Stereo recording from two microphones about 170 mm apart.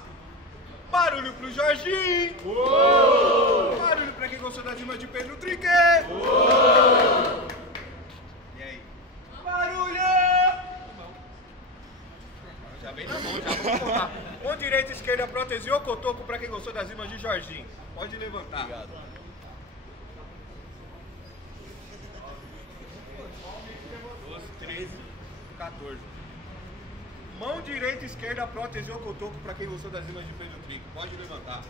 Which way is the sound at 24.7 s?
15° right (ahead or behind).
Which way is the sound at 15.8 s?
10° left (ahead or behind).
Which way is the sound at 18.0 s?
25° left (ahead or behind).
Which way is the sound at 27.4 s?
5° right (ahead or behind).